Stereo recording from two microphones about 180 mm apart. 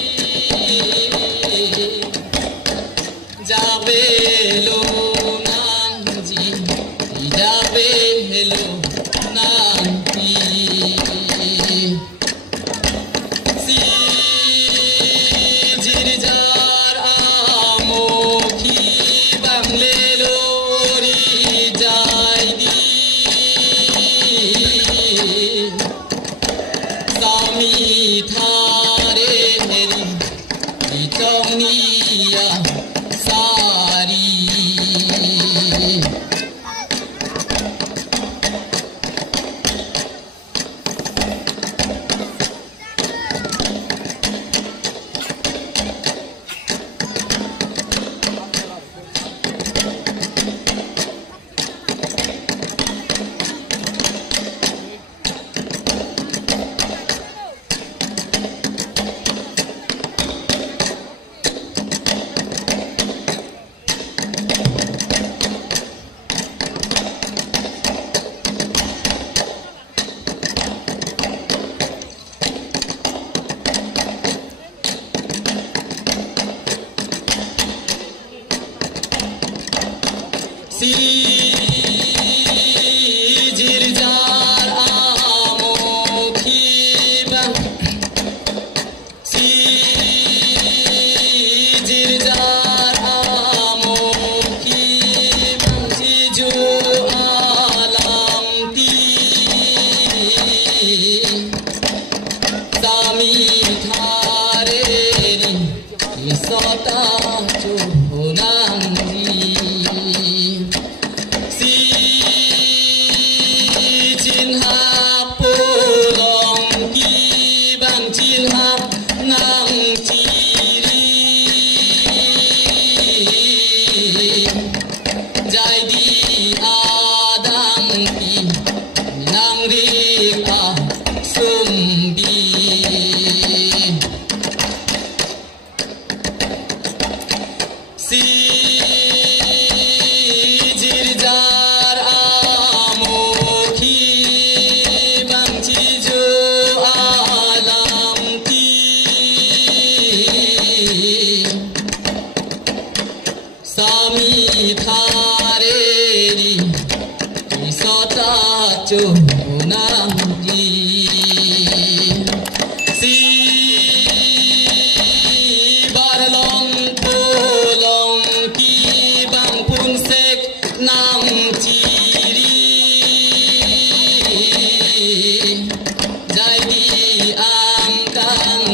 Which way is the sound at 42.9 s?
60° right (ahead or behind).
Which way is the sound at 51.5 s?
60° right (ahead or behind).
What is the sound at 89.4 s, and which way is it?
Music, 65° right (ahead or behind).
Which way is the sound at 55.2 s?
60° right (ahead or behind).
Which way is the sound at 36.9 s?
65° right (ahead or behind).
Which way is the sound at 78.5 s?
65° right (ahead or behind).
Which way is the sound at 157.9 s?
60° right (ahead or behind).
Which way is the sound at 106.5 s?
60° right (ahead or behind).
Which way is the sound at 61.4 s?
65° right (ahead or behind).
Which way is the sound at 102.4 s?
60° right (ahead or behind).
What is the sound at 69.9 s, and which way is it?
Hammer, 65° right (ahead or behind).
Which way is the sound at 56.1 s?
65° right (ahead or behind).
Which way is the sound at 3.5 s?
60° right (ahead or behind).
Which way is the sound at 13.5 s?
65° right (ahead or behind).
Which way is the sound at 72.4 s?
65° right (ahead or behind).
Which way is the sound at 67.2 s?
65° right (ahead or behind).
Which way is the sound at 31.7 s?
65° right (ahead or behind).